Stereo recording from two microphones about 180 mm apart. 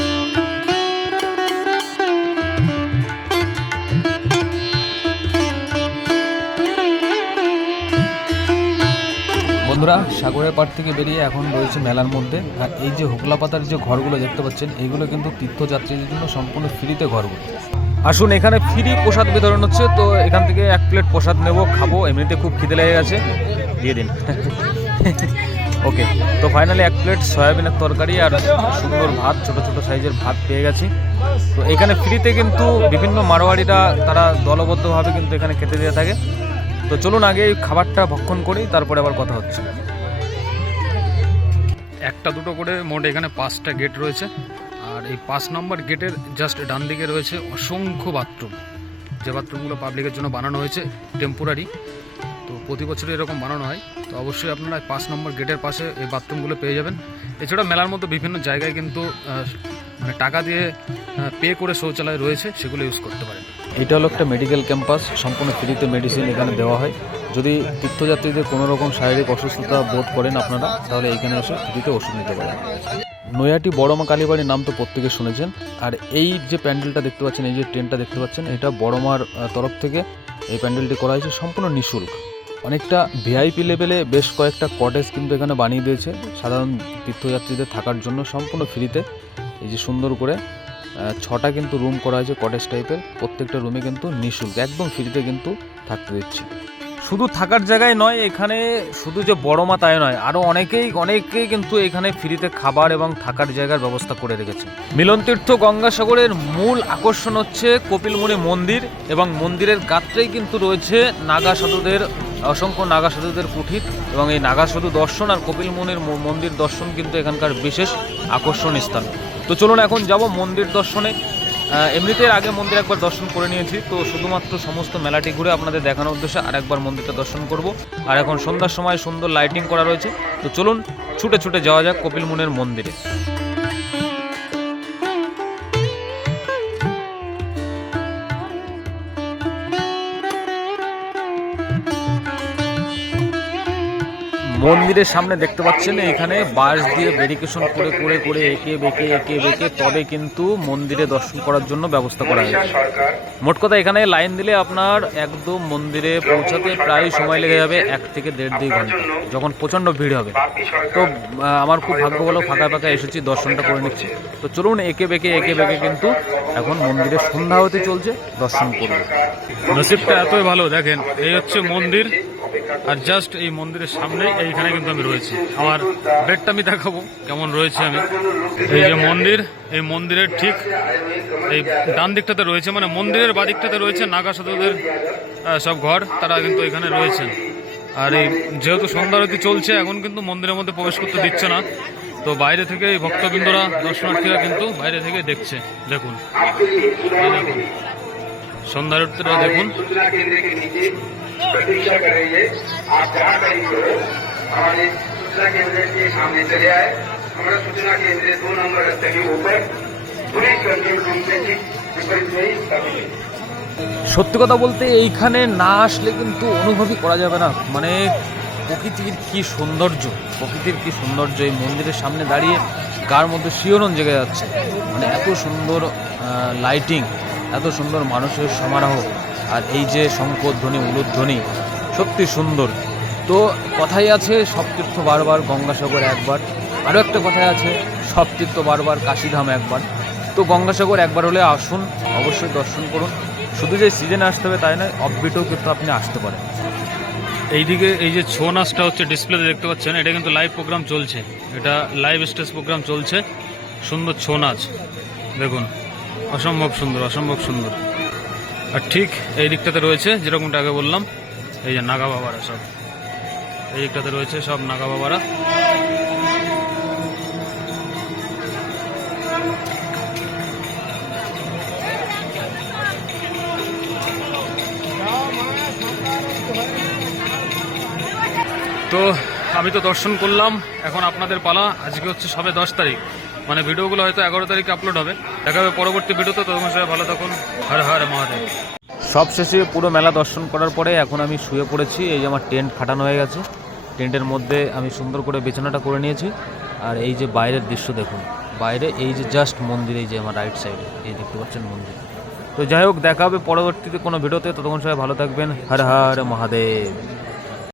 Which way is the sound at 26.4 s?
10° left (ahead or behind).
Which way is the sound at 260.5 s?
Centre (ahead or behind).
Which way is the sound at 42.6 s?
15° right (ahead or behind).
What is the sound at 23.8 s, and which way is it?
Speech, 5° left (ahead or behind).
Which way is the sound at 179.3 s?
Centre (ahead or behind).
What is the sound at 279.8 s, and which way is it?
A man's voice, 15° right (ahead or behind).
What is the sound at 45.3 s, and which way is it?
Speech, 15° right (ahead or behind).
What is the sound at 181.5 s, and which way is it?
A man's voice, centre (ahead or behind).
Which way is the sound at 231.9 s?
5° left (ahead or behind).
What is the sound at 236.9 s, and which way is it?
A man's voice, 10° right (ahead or behind).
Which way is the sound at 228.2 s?
Centre (ahead or behind).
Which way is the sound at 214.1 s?
10° left (ahead or behind).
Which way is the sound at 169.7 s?
10° right (ahead or behind).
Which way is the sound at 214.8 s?
25° left (ahead or behind).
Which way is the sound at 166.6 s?
10° left (ahead or behind).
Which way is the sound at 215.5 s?
5° right (ahead or behind).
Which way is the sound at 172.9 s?
5° right (ahead or behind).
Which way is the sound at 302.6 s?
10° left (ahead or behind).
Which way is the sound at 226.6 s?
Centre (ahead or behind).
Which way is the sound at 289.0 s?
15° left (ahead or behind).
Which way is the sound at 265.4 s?
45° right (ahead or behind).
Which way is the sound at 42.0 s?
5° right (ahead or behind).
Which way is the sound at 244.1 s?
10° left (ahead or behind).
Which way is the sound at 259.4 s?
5° left (ahead or behind).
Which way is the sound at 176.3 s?
15° right (ahead or behind).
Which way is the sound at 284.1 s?
15° right (ahead or behind).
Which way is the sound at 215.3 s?
10° left (ahead or behind).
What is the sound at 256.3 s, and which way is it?
A man's voice, centre (ahead or behind).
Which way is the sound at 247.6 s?
5° right (ahead or behind).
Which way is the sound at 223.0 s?
5° right (ahead or behind).